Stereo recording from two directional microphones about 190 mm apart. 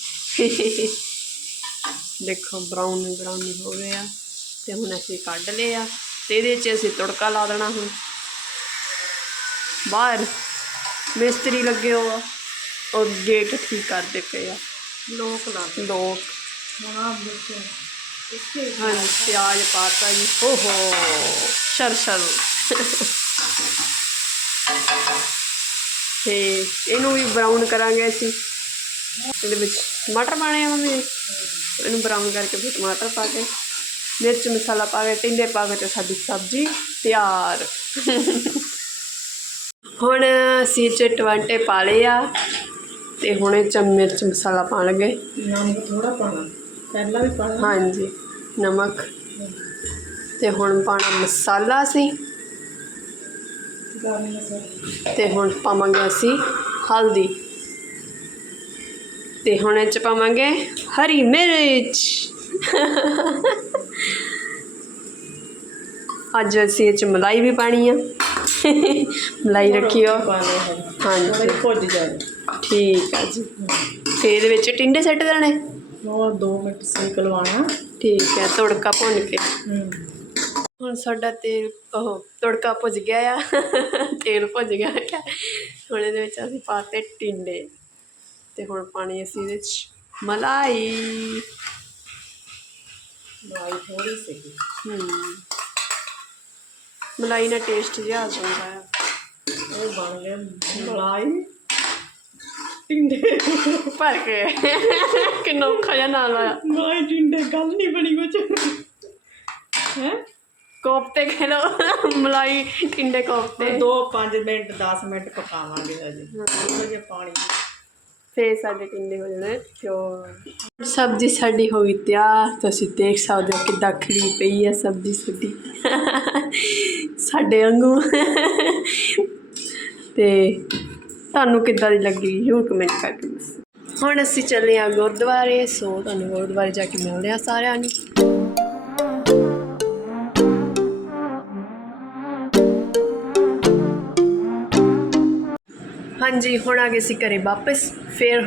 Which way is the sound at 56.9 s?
Centre (ahead or behind).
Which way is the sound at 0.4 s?
Centre (ahead or behind).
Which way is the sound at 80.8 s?
5° right (ahead or behind).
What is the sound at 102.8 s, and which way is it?
Speech, 40° right (ahead or behind).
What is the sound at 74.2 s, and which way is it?
Speech, 5° right (ahead or behind).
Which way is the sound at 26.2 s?
10° left (ahead or behind).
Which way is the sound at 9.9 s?
5° right (ahead or behind).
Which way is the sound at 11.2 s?
Centre (ahead or behind).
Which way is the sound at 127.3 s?
Centre (ahead or behind).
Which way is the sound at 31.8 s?
5° left (ahead or behind).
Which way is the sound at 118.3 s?
5° right (ahead or behind).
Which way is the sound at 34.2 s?
10° left (ahead or behind).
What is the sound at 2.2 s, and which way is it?
Speech, centre (ahead or behind).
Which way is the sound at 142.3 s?
Centre (ahead or behind).